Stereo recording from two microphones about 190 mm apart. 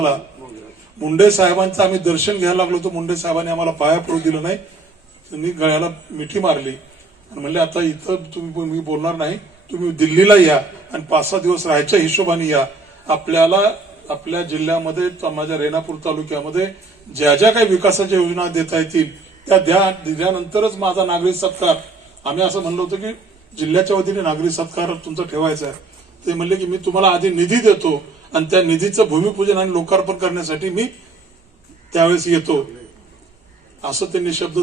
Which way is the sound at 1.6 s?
35° right (ahead or behind).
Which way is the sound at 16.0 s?
35° right (ahead or behind).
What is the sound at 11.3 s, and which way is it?
Speech, 35° right (ahead or behind).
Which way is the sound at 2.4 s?
35° right (ahead or behind).